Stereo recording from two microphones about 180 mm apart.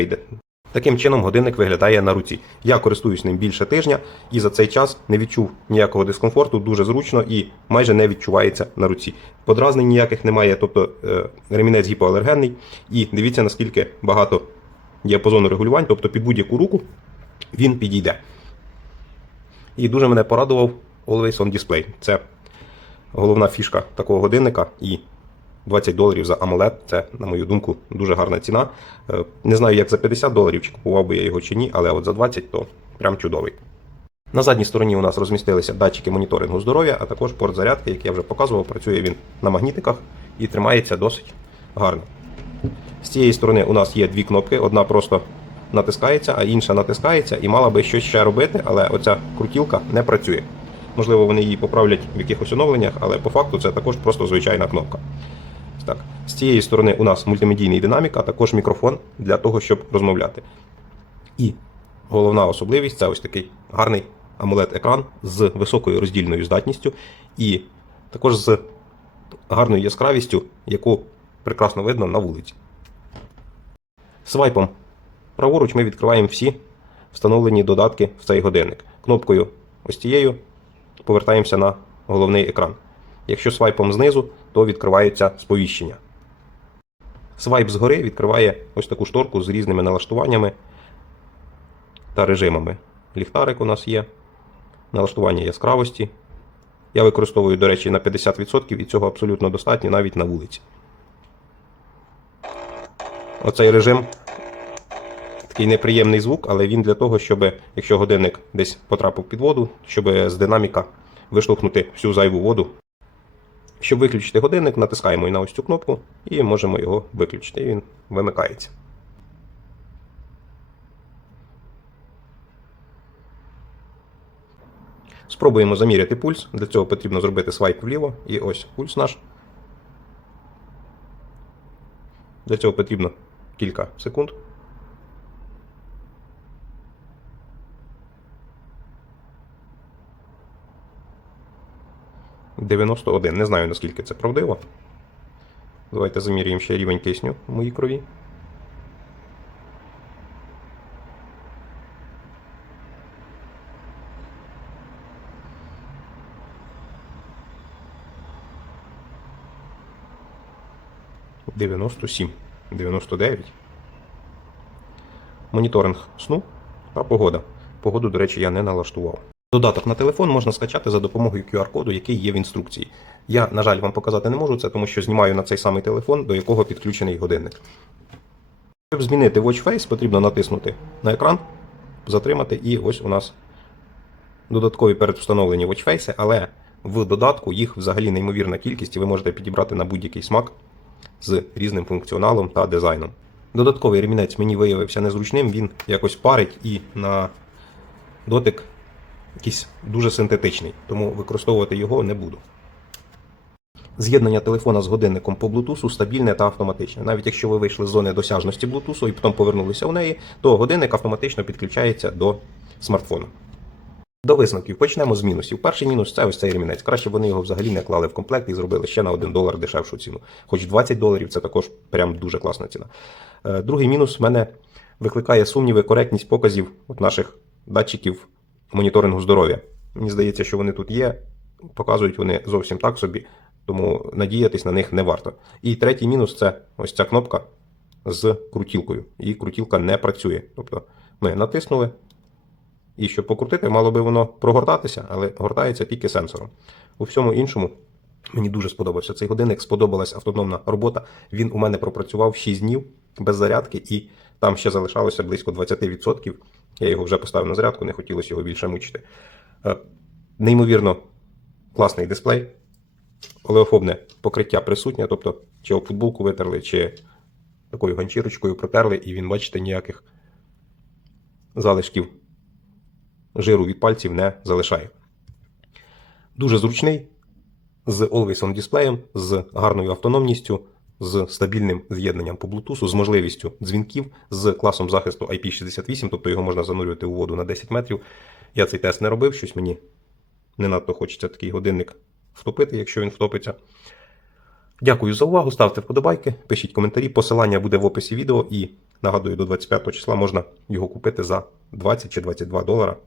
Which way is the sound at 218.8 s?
30° left (ahead or behind).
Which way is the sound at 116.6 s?
35° left (ahead or behind).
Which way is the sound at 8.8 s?
40° left (ahead or behind).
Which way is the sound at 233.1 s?
25° left (ahead or behind).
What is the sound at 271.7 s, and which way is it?
Speech, 30° left (ahead or behind).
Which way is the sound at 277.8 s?
10° left (ahead or behind).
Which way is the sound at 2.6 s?
30° left (ahead or behind).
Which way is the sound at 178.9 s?
25° left (ahead or behind).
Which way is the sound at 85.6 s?
35° left (ahead or behind).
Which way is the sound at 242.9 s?
30° left (ahead or behind).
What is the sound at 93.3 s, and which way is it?
Speech, 35° left (ahead or behind).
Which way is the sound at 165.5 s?
30° left (ahead or behind).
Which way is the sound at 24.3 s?
30° left (ahead or behind).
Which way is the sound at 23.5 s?
15° left (ahead or behind).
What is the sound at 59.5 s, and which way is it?
Speech, 35° left (ahead or behind).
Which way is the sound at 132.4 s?
35° left (ahead or behind).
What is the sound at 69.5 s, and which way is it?
Speech, 35° left (ahead or behind).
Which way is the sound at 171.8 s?
35° left (ahead or behind).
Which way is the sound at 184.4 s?
30° left (ahead or behind).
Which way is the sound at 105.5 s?
40° left (ahead or behind).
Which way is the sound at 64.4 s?
35° left (ahead or behind).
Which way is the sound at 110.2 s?
20° left (ahead or behind).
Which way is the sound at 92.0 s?
35° left (ahead or behind).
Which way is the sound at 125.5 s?
35° left (ahead or behind).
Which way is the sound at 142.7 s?
40° left (ahead or behind).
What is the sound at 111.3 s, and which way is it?
Speech, 40° left (ahead or behind).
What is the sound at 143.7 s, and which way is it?
Speech, 30° left (ahead or behind).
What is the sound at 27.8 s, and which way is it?
Speech, 40° left (ahead or behind).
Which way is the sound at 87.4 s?
35° left (ahead or behind).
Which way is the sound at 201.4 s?
35° left (ahead or behind).